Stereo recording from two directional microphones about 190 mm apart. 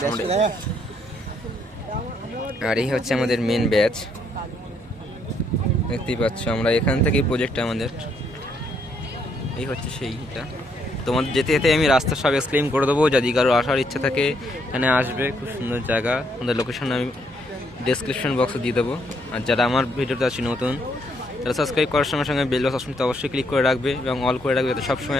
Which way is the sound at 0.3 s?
35° right (ahead or behind).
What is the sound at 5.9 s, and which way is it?
Speech, 5° left (ahead or behind).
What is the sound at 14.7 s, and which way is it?
Speech, 10° right (ahead or behind).